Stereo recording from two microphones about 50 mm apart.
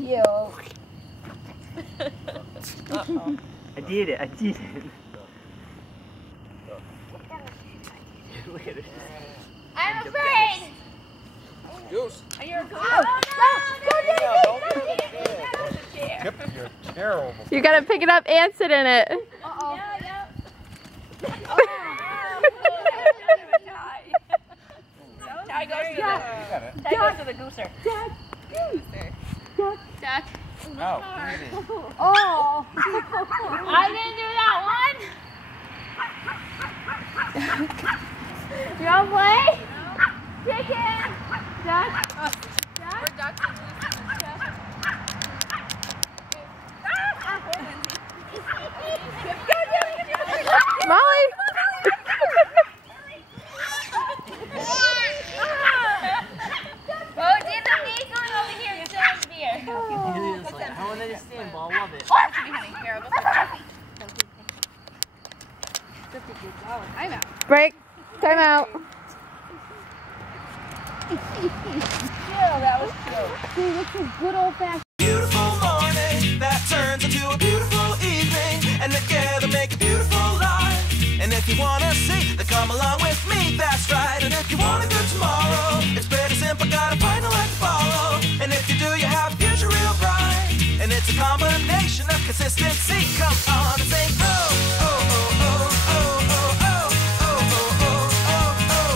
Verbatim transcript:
You. Uh-oh. I did it, I did it. Look at it. I'm afraid. Goose. Are you a goose? Oh, no, no, no, no, no. Yep, you're terrible. You gotta pick it up and sit in it. Uh-oh. Yeah, yeah. Oh, no. Ty goes to the, Ty goes to the gooser. Duck. Gooser. Duck. Duck. Oh, oh. I didn't do that one. You wanna play? Chicken. Duck. Uh, duck. We're ducks and goose in the chest. Molly. Oh, did the knee going over here and stand beer? I want to just stand ball. I love it. Oh, honey. Here, I'll go for time out. Break. Time out. Yeah, that was cute. Dude, this is good old fashioned. Beautiful morning that turns into a beautiful evening, and together make a beautiful life. And if you want to see, then come along with me, that's right. And if you want a good tomorrow, it's pretty simple, gotta find a light to follow. And if you do, you have a future real bright. And it's a combination of consistency. Come on and say, oh, oh, oh, oh, oh, oh, oh.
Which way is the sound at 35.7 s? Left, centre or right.
Right.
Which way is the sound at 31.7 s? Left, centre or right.
Left.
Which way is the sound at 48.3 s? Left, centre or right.
Left.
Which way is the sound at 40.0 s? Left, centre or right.
Left.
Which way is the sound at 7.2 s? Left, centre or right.
Left.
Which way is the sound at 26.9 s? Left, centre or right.
Left.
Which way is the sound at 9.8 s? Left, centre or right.
Centre.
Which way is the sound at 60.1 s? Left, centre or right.
Centre.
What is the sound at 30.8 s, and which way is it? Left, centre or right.
Speech, centre.